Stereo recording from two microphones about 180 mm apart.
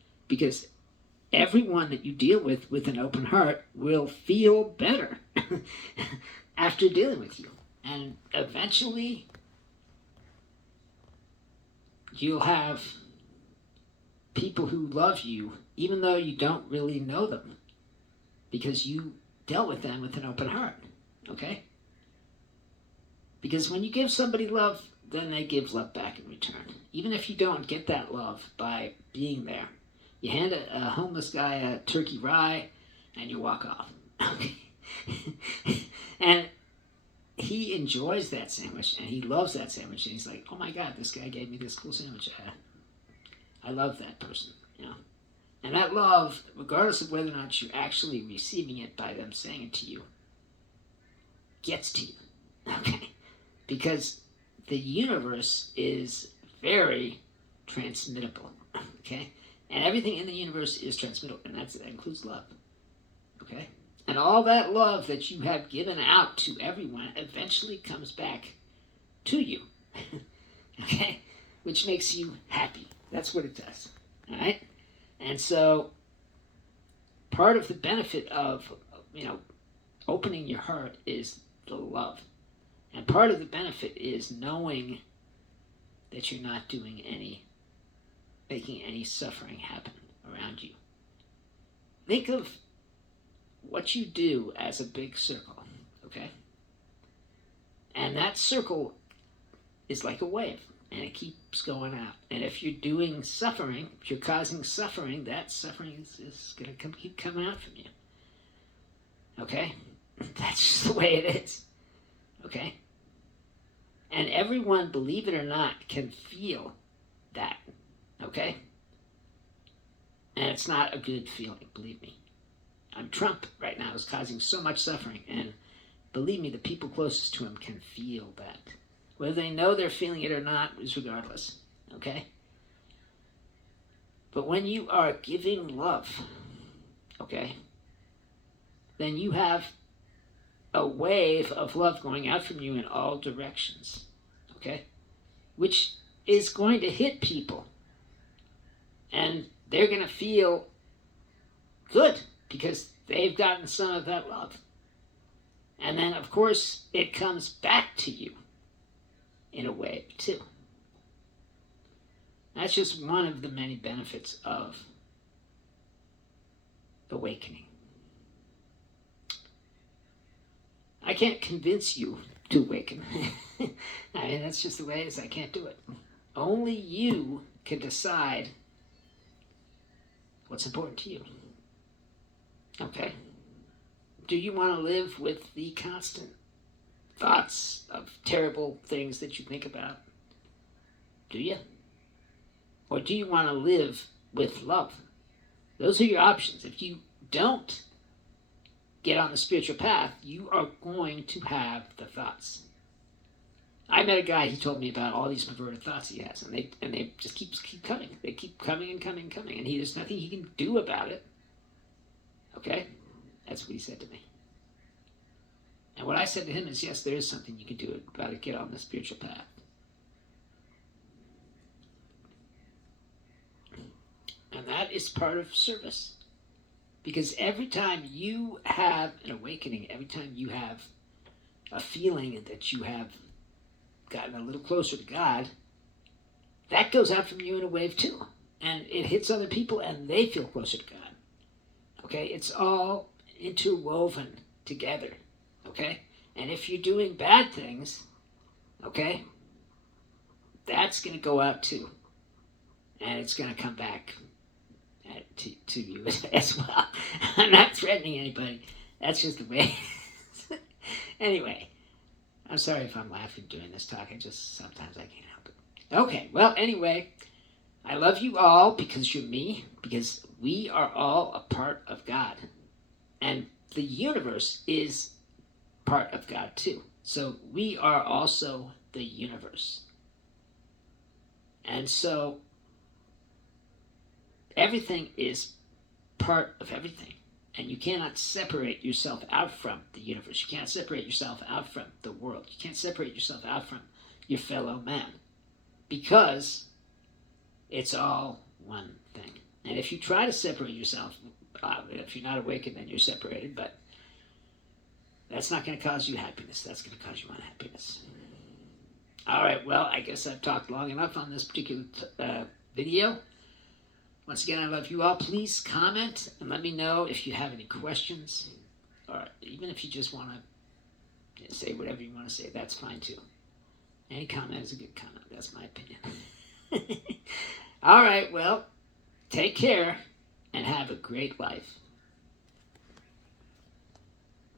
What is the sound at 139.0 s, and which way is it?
Speech, 35° left (ahead or behind).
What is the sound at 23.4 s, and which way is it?
Speech, 35° left (ahead or behind).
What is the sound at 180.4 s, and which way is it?
Speech, 35° left (ahead or behind).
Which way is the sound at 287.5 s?
35° left (ahead or behind).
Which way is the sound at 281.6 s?
35° left (ahead or behind).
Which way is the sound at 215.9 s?
35° left (ahead or behind).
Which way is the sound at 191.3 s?
35° left (ahead or behind).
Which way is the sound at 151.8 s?
35° left (ahead or behind).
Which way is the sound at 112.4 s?
40° left (ahead or behind).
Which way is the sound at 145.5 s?
35° left (ahead or behind).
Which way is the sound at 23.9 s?
35° left (ahead or behind).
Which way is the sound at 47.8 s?
35° left (ahead or behind).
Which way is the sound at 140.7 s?
35° left (ahead or behind).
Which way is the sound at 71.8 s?
35° left (ahead or behind).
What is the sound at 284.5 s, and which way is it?
Speech, 35° left (ahead or behind).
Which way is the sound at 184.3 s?
35° left (ahead or behind).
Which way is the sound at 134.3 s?
35° left (ahead or behind).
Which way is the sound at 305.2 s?
35° left (ahead or behind).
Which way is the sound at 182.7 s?
35° left (ahead or behind).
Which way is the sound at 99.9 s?
35° left (ahead or behind).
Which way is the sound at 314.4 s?
40° left (ahead or behind).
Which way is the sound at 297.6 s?
35° left (ahead or behind).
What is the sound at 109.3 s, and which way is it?
Speech, 35° left (ahead or behind).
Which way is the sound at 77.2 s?
35° left (ahead or behind).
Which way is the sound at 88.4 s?
35° left (ahead or behind).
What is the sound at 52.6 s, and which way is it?
Dog, 35° left (ahead or behind).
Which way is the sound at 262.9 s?
35° left (ahead or behind).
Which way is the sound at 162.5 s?
35° left (ahead or behind).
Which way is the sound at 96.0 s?
35° left (ahead or behind).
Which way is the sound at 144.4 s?
35° left (ahead or behind).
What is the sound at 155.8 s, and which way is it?
Speech, 35° left (ahead or behind).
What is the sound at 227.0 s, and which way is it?
Speech, 35° left (ahead or behind).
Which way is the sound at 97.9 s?
35° left (ahead or behind).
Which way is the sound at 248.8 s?
35° left (ahead or behind).